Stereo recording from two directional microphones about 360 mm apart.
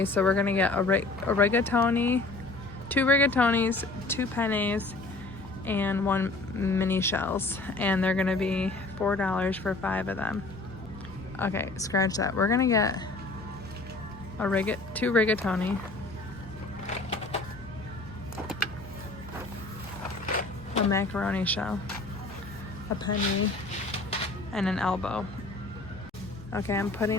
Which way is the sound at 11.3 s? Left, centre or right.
Centre.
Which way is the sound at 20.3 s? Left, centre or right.
Centre.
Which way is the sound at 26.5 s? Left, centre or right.
Centre.